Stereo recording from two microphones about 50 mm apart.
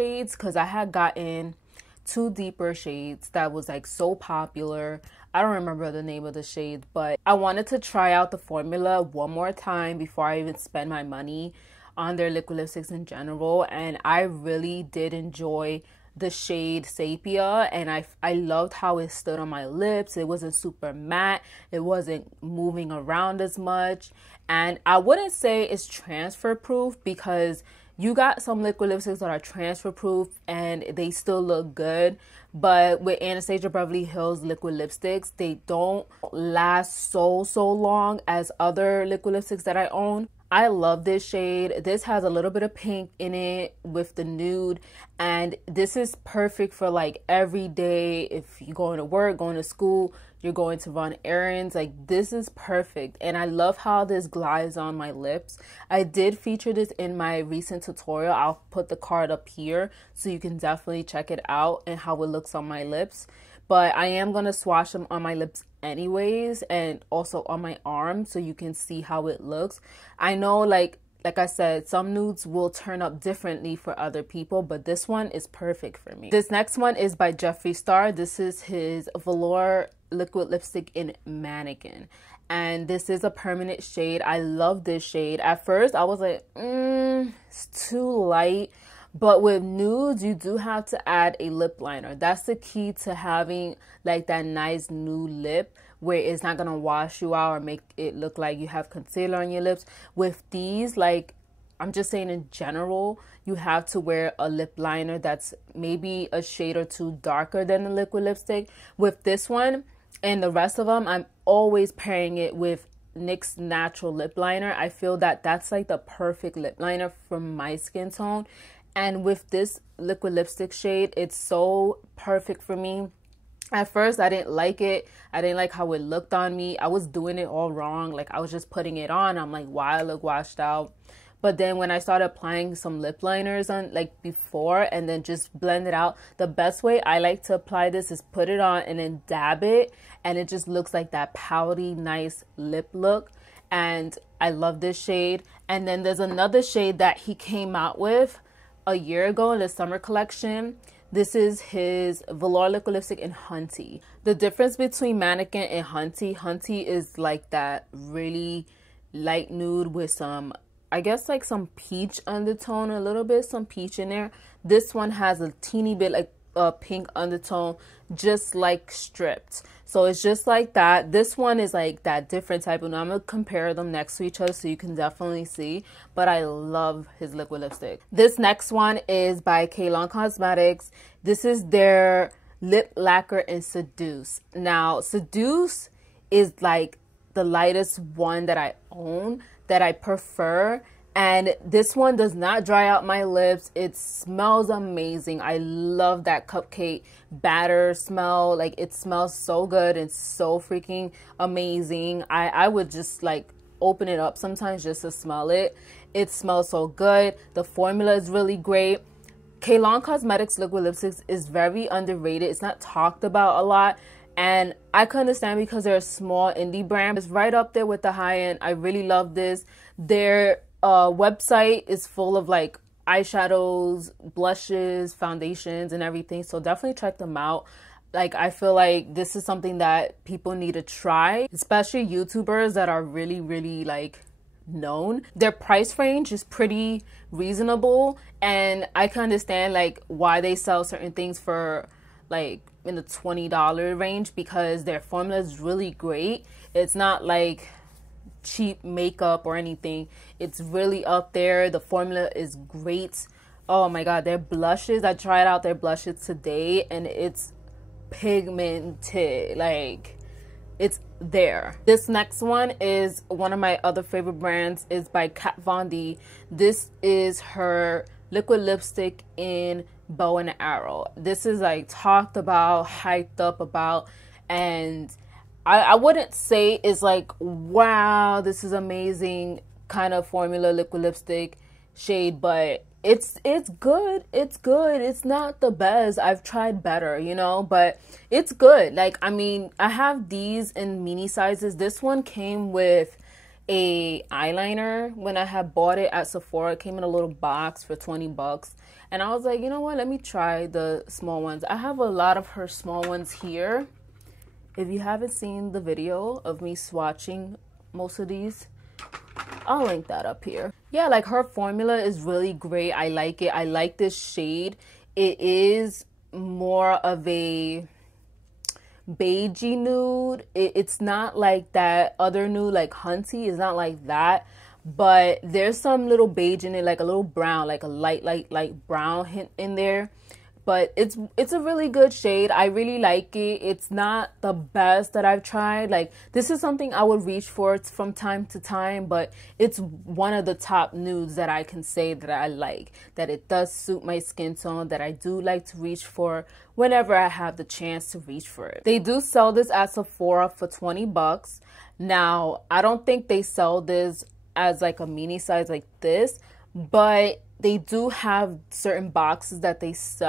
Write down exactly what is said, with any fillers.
shades because I had gotten two deeper shades that was like so popular. I don't remember the name of the shade, but I wanted to try out the formula one more time before I even spend my money on their liquid lipsticks in general. And I really did enjoy the shade Sepia, and I, I loved how it stood on my lips. It wasn't super matte, it wasn't moving around as much, and I wouldn't say it's transfer proof because you got some liquid lipsticks that are transfer proof and they still look good, but with Anastasia Beverly Hills liquid lipsticks, they don't last so so long as other liquid lipsticks that I own. I love this shade. This has a little bit of pink in it with the nude, and this is perfect for like every day. If you're going to work, going to school, you're going to run errands, like this is perfect. And I love how this glides on my lips. I did feature this in my recent tutorial. I'll put the card up here so you can definitely check it out and how it looks on my lips. But I am going to swatch them on my lips anyways, and also on my arm so you can see how it looks. I know, like like I said, some nudes will turn up differently for other people, but this one is perfect for me. This next one is by Jeffree Star. This is his Velour liquid lipstick in Mannequin, and this is a permanent shade. I love this shade. At first I was like, mm, it's too light. But with nudes, you do have to add a lip liner. That's the key to having like that nice nude lip where it's not gonna wash you out or make it look like you have concealer on your lips. With these, like, I'm just saying in general, you have to wear a lip liner that's maybe a shade or two darker than the liquid lipstick. With this one and the rest of them, I'm always pairing it with N Y X natural lip liner. I feel that that's like the perfect lip liner for my skin tone. And with this liquid lipstick shade, it's so perfect for me. At first, I didn't like it. I didn't like how it looked on me. I was doing it all wrong. Like, I was just putting it on. I'm like, why I look washed out? But then when I started applying some lip liners on, like, before, and then just blend it out, the best way I like to apply this is put it on and then dab it. And it just looks like that pouty, nice lip look. And I love this shade. And then there's another shade that he came out with a year ago in the summer collection. This is his Velour liquid lipstick in Hunty. The difference between Mannequin and Hunty, Hunty is like that really light nude with some, I guess like some peach undertone, a little bit, some peach in there. This one has a teeny bit like a pink undertone, just like Stripped. So it's just like that. This one is like that different type of, I'm gonna compare them next to each other so you can definitely see, but I love his liquid lipstick. This next one is by Kalon Cosmetics. This is their Lip Lacquer in Seduce. Now, Seduce is like the lightest one that I own, that I prefer. And this one does not dry out my lips. It smells amazing. I love that cupcake batter smell. Like, it smells so good and so freaking amazing. I, I would just like open it up sometimes just to smell it. It smells so good. The formula is really great. Kalon Cosmetics liquid lipsticks is very underrated. It's not talked about a lot. And I can understand because they're a small indie brand. It's right up there with the high end. I really love this. Their uh, website is full of like eyeshadows, blushes, foundations, and everything. So definitely check them out. Like, I feel like this is something that people need to try, especially YouTubers that are really, really like known. Their price range is pretty reasonable, and I can understand like why they sell certain things for like in the twenty dollar range, because their formula is really great. It's not like cheap makeup or anything. It's really up there. The formula is great. Oh my god, their blushes, I tried out their blushes today and it's pigmented. Like, it's there. This next one is one of my other favorite brands, is by Kat Von D. This is her liquid lipstick in Bow and Arrow. This is like talked about, hyped up about, and I, I wouldn't say it's like, wow, this is amazing kind of formula liquid lipstick shade, but it's it's good. It's good. It's not the best. I've tried better, you know, but it's good. Like, I mean, I have these in mini sizes. This one came with a eyeliner when I had bought it at Sephora. It came in a little box for twenty bucks. And I was like, you know what? Let me try the small ones. I have a lot of her small ones here. If you haven't seen the video of me swatching most of these, I'll link that up here. Yeah, like, her formula is really great. I like it. I like this shade. It is more of a beigey nude. It, it's not like that other nude, like Hunty. It's not like that. But there's some little beige in it, like a little brown, like a light, light, light brown hint in there. But it's it's a really good shade. I really like it. It's not the best that I've tried. Like, this is something I would reach for from time to time, but it's one of the top nudes that I can say that I like, that it does suit my skin tone, that I do like to reach for whenever I have the chance to reach for it. They do sell this at Sephora for twenty bucks. Now, I don't think they sell this as like a mini size like this, but they do have certain boxes that they sell.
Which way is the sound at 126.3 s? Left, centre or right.
Right.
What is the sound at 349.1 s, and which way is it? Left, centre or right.
Speech, right.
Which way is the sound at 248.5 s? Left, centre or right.
Right.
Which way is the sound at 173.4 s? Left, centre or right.
Right.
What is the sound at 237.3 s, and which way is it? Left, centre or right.
Speech, right.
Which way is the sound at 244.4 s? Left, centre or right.
Right.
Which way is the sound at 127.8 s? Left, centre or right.
Right.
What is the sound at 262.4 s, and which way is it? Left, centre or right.
Speech, right.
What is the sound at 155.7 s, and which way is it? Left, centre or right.
A woman's voice, right.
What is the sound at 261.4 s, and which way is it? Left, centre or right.
Speech, right.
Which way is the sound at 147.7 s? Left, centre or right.
Right.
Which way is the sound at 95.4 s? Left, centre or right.
Right.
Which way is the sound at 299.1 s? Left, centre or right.
Right.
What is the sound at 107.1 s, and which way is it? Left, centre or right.
Speech, right.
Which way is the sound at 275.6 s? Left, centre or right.
Right.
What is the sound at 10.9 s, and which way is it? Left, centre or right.
Speech, right.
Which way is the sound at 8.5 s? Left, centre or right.
Centre.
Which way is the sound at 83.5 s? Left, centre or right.
Right.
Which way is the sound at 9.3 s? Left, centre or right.
Right.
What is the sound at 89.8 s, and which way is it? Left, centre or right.
Speech, right.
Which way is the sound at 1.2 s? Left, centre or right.
Centre.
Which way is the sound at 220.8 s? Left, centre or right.
Right.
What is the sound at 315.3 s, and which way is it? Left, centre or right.
A woman's voice, right.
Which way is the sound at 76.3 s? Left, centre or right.
Right.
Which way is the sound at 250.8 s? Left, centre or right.
Right.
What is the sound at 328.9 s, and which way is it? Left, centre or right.
A woman's voice, right.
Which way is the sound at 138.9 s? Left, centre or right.
Right.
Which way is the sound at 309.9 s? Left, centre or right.
Right.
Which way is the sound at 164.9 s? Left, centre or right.
Right.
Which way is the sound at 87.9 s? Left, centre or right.
Right.